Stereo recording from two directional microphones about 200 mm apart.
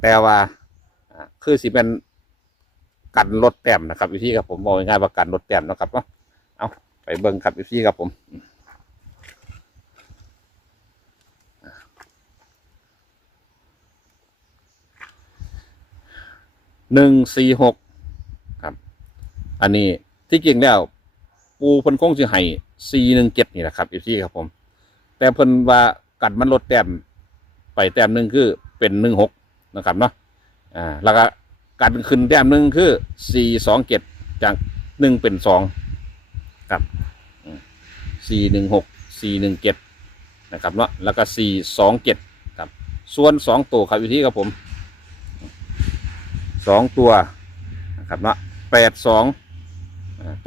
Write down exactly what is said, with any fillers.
แปลว่าคือสิเป็นกันลดแต้มนะครับวิธีครับผมบอกง่ายๆว่ากันลดแต้มนะครับเนาะเอาไปเบิ่งครับวิธีครับผมหนึ่งสี่หกครับอันนี้ที่จริงแล้วปูเพิ่นคงจะให้สี่หนึ่งเจ็ดนี่แหละครับวิธีครับผมแต่เพิ่นว่ากันมันลดแต้มไปแต้มหนึ่งคือเป็นหนึ่งหกนะครับเนาะอ่าแล้วก็กันขึ้นแต้มหนึ่งคือสี่สองเจ็ดจากหนึ่งเป็นสองครับสี่หนึ่งหกสี่หนึ่งเจ็ดนะครับเนาะแล้วก็สี่สองเจ็ดครับส่วนสองตัวครับวิธีครับผมสองตัวนะครับเนาะแปดสอง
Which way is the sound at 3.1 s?
15° left (ahead or behind).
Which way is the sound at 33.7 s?
25° left (ahead or behind).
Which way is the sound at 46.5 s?
10° left (ahead or behind).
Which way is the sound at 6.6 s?
5° left (ahead or behind).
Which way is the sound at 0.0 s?
20° left (ahead or behind).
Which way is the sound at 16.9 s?
25° left (ahead or behind).